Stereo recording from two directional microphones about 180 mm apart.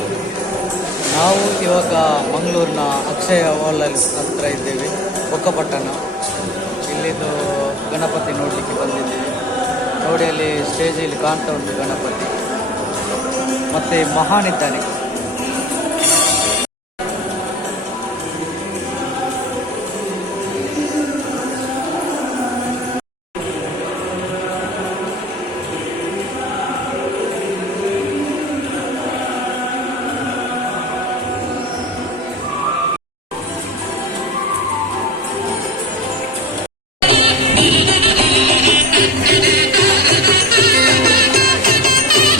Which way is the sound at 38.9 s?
60° right (ahead or behind).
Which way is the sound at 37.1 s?
30° right (ahead or behind).